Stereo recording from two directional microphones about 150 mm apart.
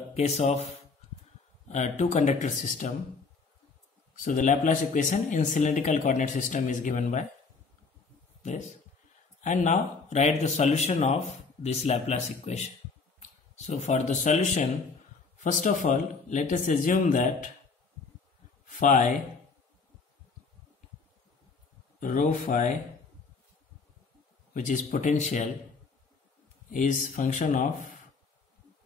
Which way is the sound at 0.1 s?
45° left (ahead or behind).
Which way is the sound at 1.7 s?
55° left (ahead or behind).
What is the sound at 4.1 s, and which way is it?
A man's voice, 60° left (ahead or behind).